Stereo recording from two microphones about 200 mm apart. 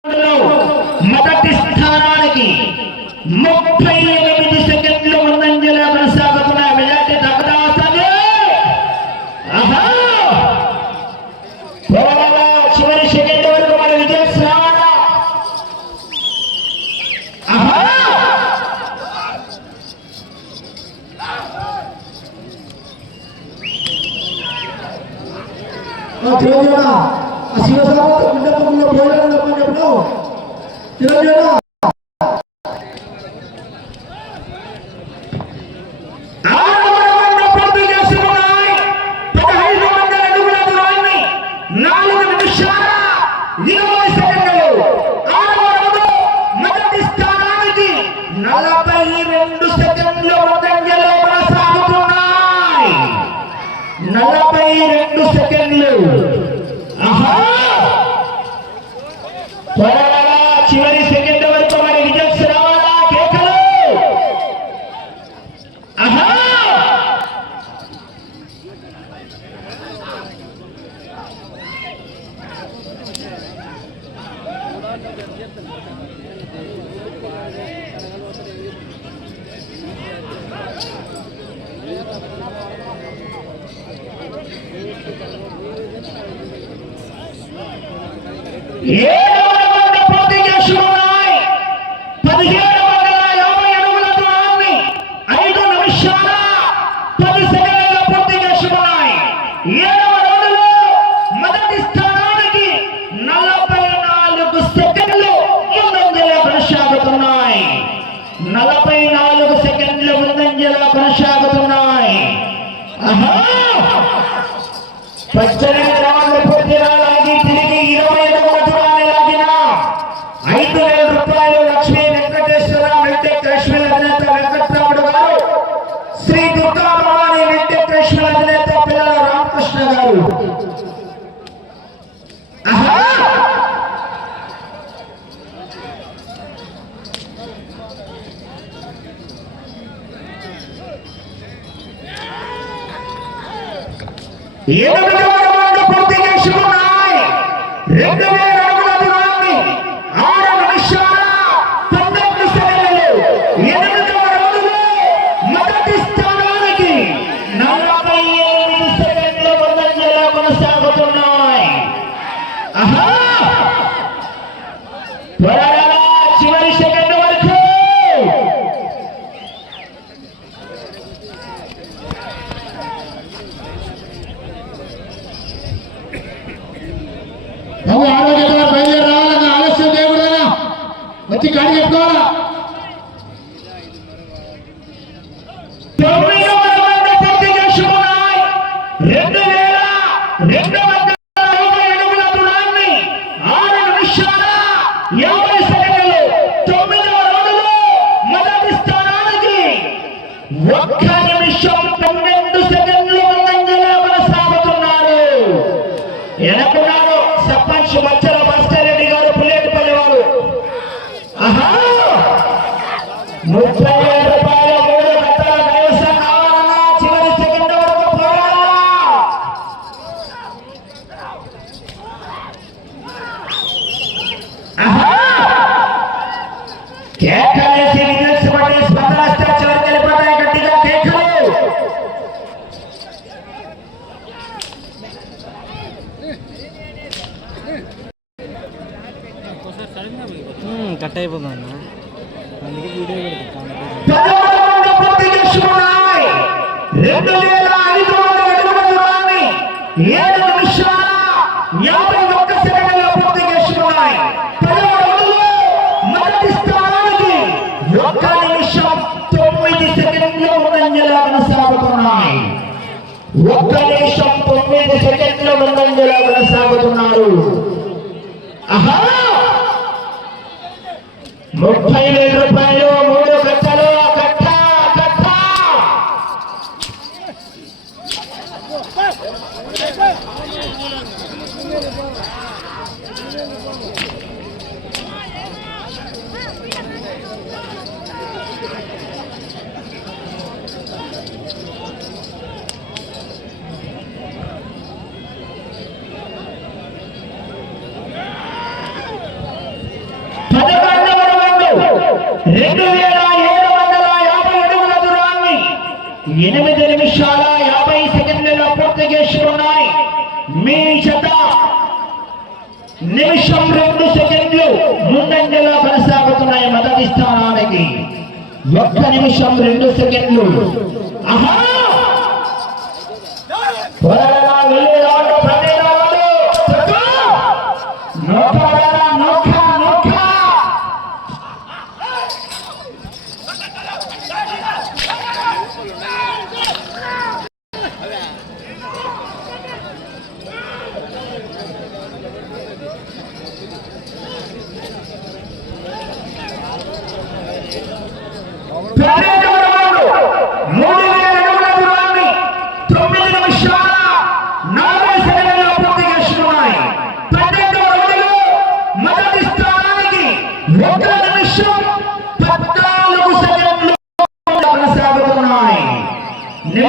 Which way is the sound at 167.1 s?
45° left (ahead or behind).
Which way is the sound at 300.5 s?
50° left (ahead or behind).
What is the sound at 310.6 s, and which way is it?
Music, 50° left (ahead or behind).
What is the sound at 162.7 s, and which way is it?
Crowd, 50° left (ahead or behind).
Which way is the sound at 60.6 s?
40° left (ahead or behind).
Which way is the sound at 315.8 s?
45° left (ahead or behind).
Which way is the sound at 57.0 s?
40° right (ahead or behind).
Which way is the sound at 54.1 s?
65° right (ahead or behind).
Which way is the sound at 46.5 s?
65° right (ahead or behind).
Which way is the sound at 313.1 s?
45° left (ahead or behind).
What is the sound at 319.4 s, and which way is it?
A man's voice, 30° left (ahead or behind).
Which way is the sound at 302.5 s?
50° left (ahead or behind).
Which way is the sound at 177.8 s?
50° left (ahead or behind).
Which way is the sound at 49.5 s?
65° right (ahead or behind).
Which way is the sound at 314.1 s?
25° left (ahead or behind).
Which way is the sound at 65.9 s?
45° left (ahead or behind).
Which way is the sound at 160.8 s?
40° left (ahead or behind).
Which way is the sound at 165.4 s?
45° left (ahead or behind).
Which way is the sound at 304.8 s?
50° left (ahead or behind).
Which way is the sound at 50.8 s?
65° right (ahead or behind).